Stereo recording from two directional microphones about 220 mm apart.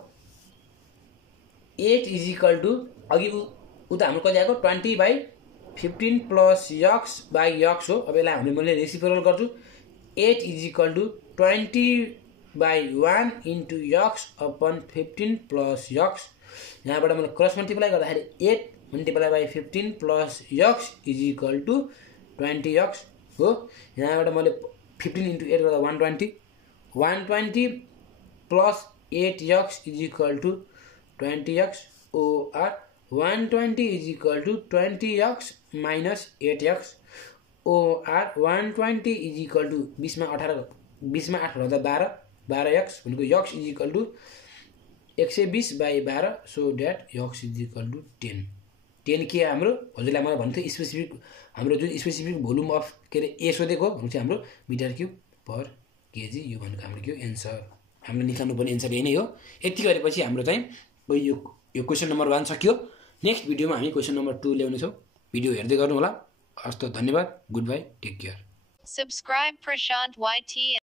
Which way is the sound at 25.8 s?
50° left (ahead or behind).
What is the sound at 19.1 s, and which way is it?
Speech, 50° left (ahead or behind).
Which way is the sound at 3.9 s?
55° left (ahead or behind).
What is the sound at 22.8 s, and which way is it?
Speech, 50° left (ahead or behind).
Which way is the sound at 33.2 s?
50° left (ahead or behind).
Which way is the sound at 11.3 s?
55° left (ahead or behind).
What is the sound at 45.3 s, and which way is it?
Speech, 50° left (ahead or behind).